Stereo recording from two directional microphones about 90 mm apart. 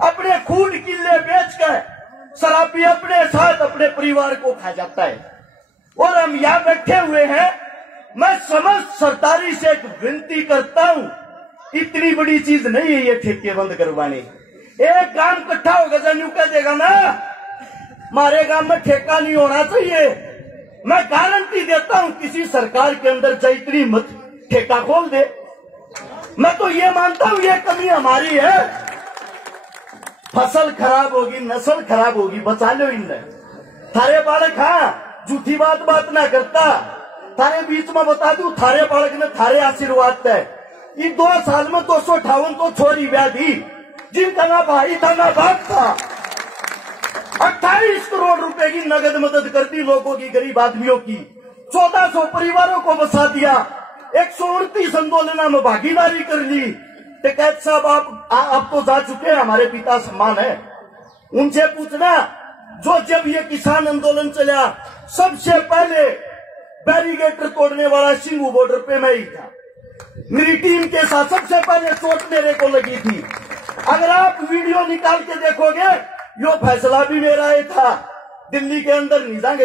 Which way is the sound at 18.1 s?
20° left (ahead or behind).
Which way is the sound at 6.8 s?
15° left (ahead or behind).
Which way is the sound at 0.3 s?
20° left (ahead or behind).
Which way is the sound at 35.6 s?
35° left (ahead or behind).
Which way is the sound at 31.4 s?
25° left (ahead or behind).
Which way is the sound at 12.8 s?
15° left (ahead or behind).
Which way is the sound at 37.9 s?
35° left (ahead or behind).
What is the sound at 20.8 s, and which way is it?
A man's voice, 15° left (ahead or behind).